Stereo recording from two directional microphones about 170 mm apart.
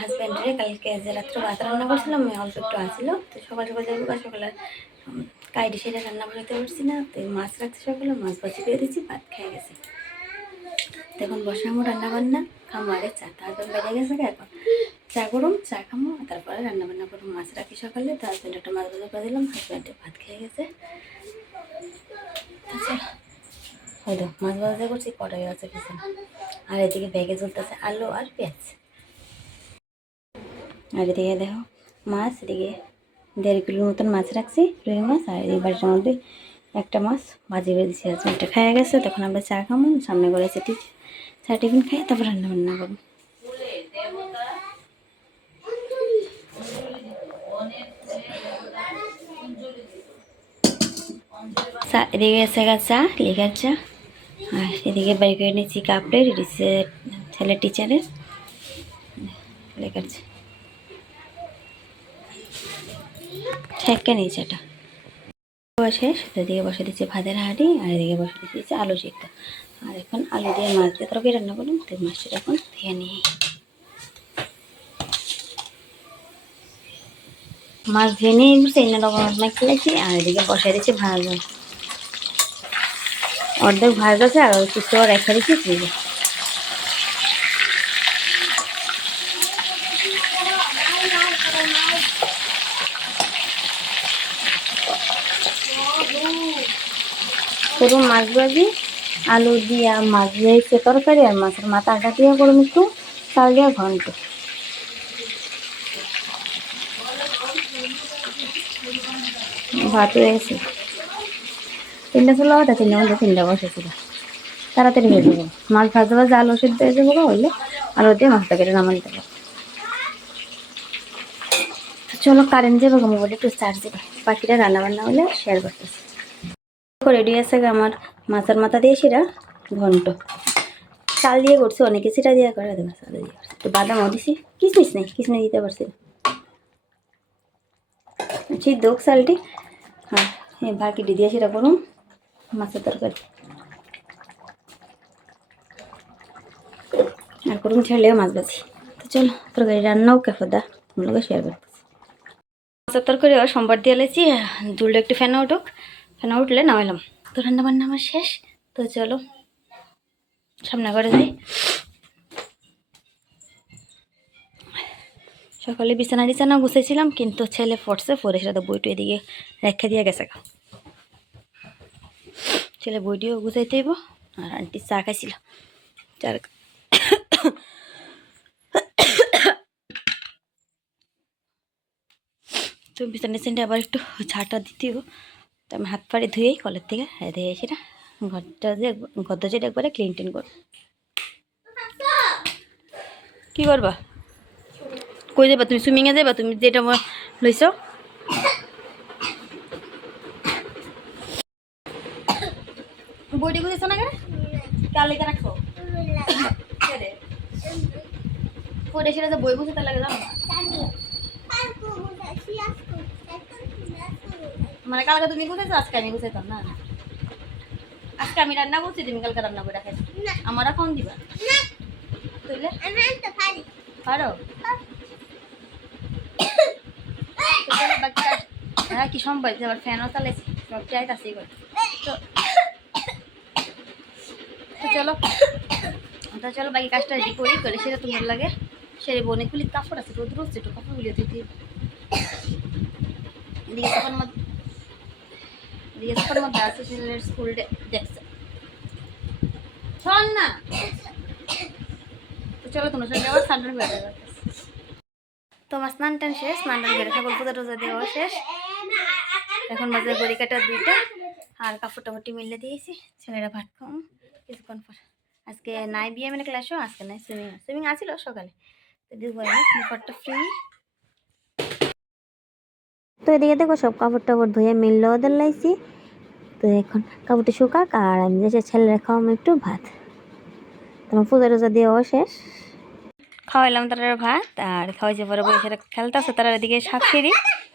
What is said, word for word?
হাজব্যান্ডের কালকে যে রাত্রে ভাত রান্না করছিলাম অল্প একটু আসলো, তো সকাল সকাল যাবো বা সকালে কাইডি সেটা রান্না বসাতে পারছি না, তো মাছ রাখছি সকালে, মাছ ভাজি করে দিচ্ছি, ভাত খেয়ে গেছে। এখন বসামো রান্না বান্না, খামো আগে চা, তারপর বেড়ে গেছে এখন চা করুম, চা খামো, তারপরে রান্না বান্না করুম। মাছ রাখি সকালে, তো হাজব্যান্ড একটা মাছ ভাজা করে দিলাম, হাজব্যান্ডে ভাত খেয়ে গেছে। আচ্ছা হয়তো মাছ ভাজা করছি, কড়াই আছে কিছু, আর এদিকে ব্যাগে চলতেছে আলু আর পেঁয়াজ। আর এদিকে দেখো মাছ, এদিকে দেড় কিলোর মতন মাছ রাখছি, রুই মাছ, আর এই বাড়িটার মধ্যে একটা মাছ ভাজি করে দিচ্ছি। হাজব্যান্ডটা খেয়ে গেছে, তখন আমরা চা খাবো, সামনে করে ঠিক চা টিফিন খাই, তারপর রান্না বান্না করবো। চা এদিকে এসে গা চা লেখার চা, আর এদিকে বাড়ি করে নিচ্ছি কাপড়ের ছেলে টিচারের লেখার চা, ঠেকা নিয়েছে এটা বসে, এদিকে বসে দিচ্ছে ভাতের হাঁড়ি, আর এদিকে বসে দিচ্ছে আলু সিদ্ধ। আর এখন আলু দিয়ে মাছ দিয়ে তরকারি রান্না করলাম, তো মাছটা এখন ধুয়ে নিই। মাছ ধুয়ে নিয়ে এনে লবণ মাছ খেলেছি, আর এদিকে বসাই দিচ্ছি ভাজ, অর্ধেক ভাজ আছে আর কিছু রেখে দিচ্ছি ফ্রিজে। করুন মাছ ভাজি, আলু দিয়া মাছ দিয়েছে তরকারি, আর মাছের মাথাটা দিয়ে করুন একটু চাল দিয়া ঘন্ট। ভাত হয়ে গেছে, তিনটা ছিল ওটা তিনটা মধ্যে তিনটা বসেছিল, তাড়াতাড়ি হয়ে যাবো। মাছ ভাজা ভাজা আলু সিদ্ধ হয়ে যাবো, হইলে আলু দিয়ে মাছটা কেটে নামা নিতে পারবো। চলো কারেন্ট যাবো, মোবাইলে একটু চার্জ দেবে, বাকিটা রান্না বান্না হলে শেয়ার করতেছি। রেডি আছে আমার মাছের মাথা দিয়ে সেটা ঘন্ট, চাল দিয়ে করছি, অনেকে সেটা দিয়ে করে দেবে, চাল দিয়ে একটু বাদামও দিছি, কিসমিস নেই, কিসমিস দিতে পারছি না, সিদ্ধ হোক চালটি। হ্যাঁ এই বাকিটি দিয়ে সেটা করুন মাছের তরকারি, আর করুন ছেড়লেও মাছ ভাজি। তো চলো তরকারি রান্নাও কেফদা তোমাকে শেয়ার করতেছি। মাছের তরকারি সম্বার দিয়ে লেছি, দুলটা একটু ফ্যানে উঠুক, ফ্যানে উঠলে নামাইলাম, তো রান্না বান্না আমার শেষ। তো চলো সামনে করে যাই। সকালে বিছানা টিছানা গুছাইছিলাম, কিন্তু ছেলে পড়ছে, পরে সেটা বইটু এদিকে রেখে দিয়ে গেছে, ছেলে বইটিও গুছাইতে হইব। আর আন্টি চা খাইছিল, চার তো বিছানা টিছানটা আবার একটু ঝাঁটা দিতে হইব, তো আমি হাত পাড়ি ধুয়েই কলের থেকে দিয়ে সেটা ঘরটা যে ঘরটা যেটা একবারে ক্লিন টিন করব। কী করবা, কই যাবা তুমি? সুইমিংয়ে যাবা তুমি, যেটা লইছ? বইটি গুছিয়েছ না কেন? কালিকে রাখছো পরে সেটা তো বই গুছাতে লাগে, জানো মানে কালকে তুমি গুছাইছো, আজকে আমি গুছাইতাম না। আজকে আমি রান্না করছি, তুমি কালকে রান্না করে রাখাইছো, আমার এখন দিবা পারো? হ্যাঁ কি সম্ভব, আবার ফ্যানও চালাইছি, সব চাই কাছেই করে। তো চলো তো চলো বাকি কাজটা রেডি করি, করে সেটা তোমার লাগে সেরে বনে খুলি, কাপড় আছে রোদ রোদ একটু কাপড় গুলিয়ে দিতে এদিকে তখন মধ্যে এদিকে তখন মধ্যে আছে ছেলের স্কুল দেখছে শোন না। তো চলো তোমার সঙ্গে আবার স্নান করে যাবে। তোমার স্নান টান শেষ, স্নান টান করে ঠাকুর পূজা টুজা দেওয়া শেষ, এখন বাজার গড়ি কাটা দুইটা, আর কাপড় টাপড়টি মিলে দিয়েছি, ছেলেরা ভাত খাওয়া কিছুক্ষণ পর। আজকে নাই বিয়ে মানে ক্লাসও, আজকে নাই সুইমিং, সুইমিং আসছিল সকালে, তো দুপুরে মুখটা ফ্রি। তো এদিকে দেখো সব কাপড় টাপড় ধুয়ে মিললে ওদের লাইছি, তো এখন কাপড়টি শুকাক, আর আমি যে ছেলেরা খাওয়াম একটু ভাত। তোমার পূজা টুজা দেওয়া শেষ, খাওয়াইলাম তারা ভাত, আর খাওয়াইছে পরে বসে খেলতে আছে তারা এদিকে শাক ফিরি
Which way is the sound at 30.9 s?
Centre (ahead or behind).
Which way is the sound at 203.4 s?
15° right (ahead or behind).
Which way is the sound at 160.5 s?
Centre (ahead or behind).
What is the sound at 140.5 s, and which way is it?
Speech, 10° right (ahead or behind).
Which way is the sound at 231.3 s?
10° right (ahead or behind).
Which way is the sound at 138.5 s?
10° right (ahead or behind).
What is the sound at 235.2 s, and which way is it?
Cough, 30° left (ahead or behind).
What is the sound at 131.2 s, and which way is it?
Speech, 5° right (ahead or behind).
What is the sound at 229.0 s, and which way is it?
A woman's voice, 10° right (ahead or behind).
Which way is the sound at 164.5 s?
25° right (ahead or behind).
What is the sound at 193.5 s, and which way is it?
A woman's voice, centre (ahead or behind).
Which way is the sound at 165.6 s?
15° right (ahead or behind).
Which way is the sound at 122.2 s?
5° right (ahead or behind).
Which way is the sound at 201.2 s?
10° right (ahead or behind).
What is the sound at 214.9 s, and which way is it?
A woman's voice, 15° right (ahead or behind).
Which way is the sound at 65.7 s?
5° left (ahead or behind).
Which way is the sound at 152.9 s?
Centre (ahead or behind).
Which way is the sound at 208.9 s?
20° right (ahead or behind).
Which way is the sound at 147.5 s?
10° right (ahead or behind).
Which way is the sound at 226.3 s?
5° left (ahead or behind).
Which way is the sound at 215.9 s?
15° right (ahead or behind).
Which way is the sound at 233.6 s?
5° left (ahead or behind).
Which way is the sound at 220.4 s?
15° right (ahead or behind).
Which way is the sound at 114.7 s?
Centre (ahead or behind).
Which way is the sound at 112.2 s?
5° right (ahead or behind).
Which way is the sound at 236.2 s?
10° right (ahead or behind).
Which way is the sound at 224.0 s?
15° right (ahead or behind).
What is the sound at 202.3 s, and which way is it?
Cough, 15° right (ahead or behind).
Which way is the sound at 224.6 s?
Centre (ahead or behind).